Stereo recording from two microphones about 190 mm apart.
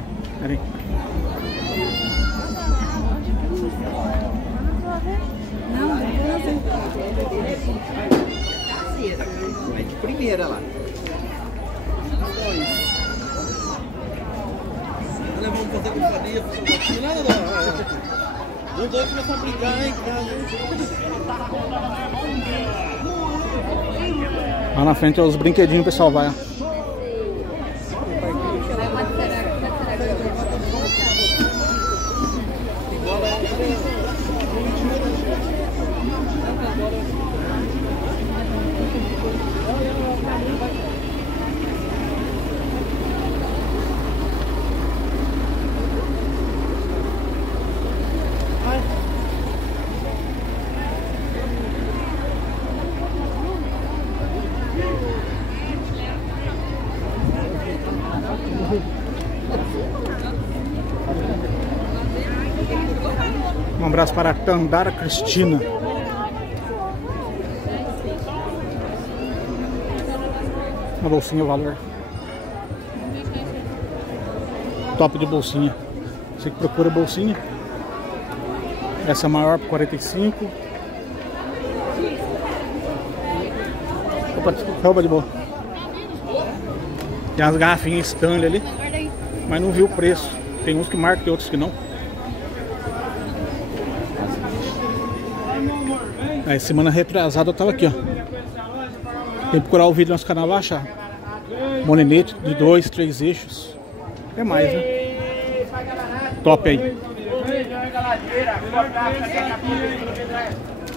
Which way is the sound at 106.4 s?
5° right (ahead or behind).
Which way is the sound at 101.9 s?
25° left (ahead or behind).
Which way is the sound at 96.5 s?
30° left (ahead or behind).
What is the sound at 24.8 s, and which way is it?
Speech, 20° left (ahead or behind).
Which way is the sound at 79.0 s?
20° left (ahead or behind).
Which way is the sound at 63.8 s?
15° left (ahead or behind).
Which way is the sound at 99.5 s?
30° left (ahead or behind).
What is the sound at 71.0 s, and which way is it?
Speech, 15° left (ahead or behind).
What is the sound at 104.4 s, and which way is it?
Speech, 15° left (ahead or behind).